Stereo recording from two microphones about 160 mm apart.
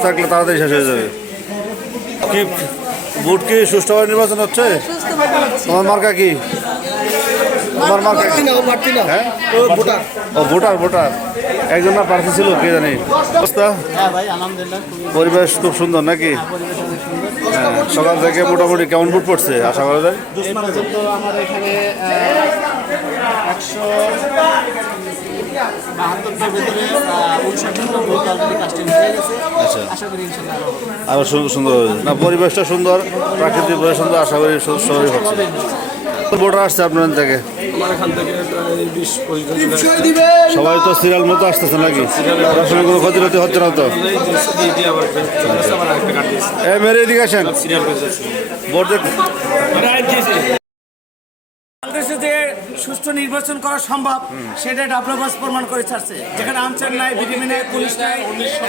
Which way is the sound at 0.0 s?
Centre (ahead or behind).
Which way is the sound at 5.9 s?
20° right (ahead or behind).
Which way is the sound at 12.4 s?
15° right (ahead or behind).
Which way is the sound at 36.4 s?
20° right (ahead or behind).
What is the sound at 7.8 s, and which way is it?
A man's voice, centre (ahead or behind).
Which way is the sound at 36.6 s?
30° right (ahead or behind).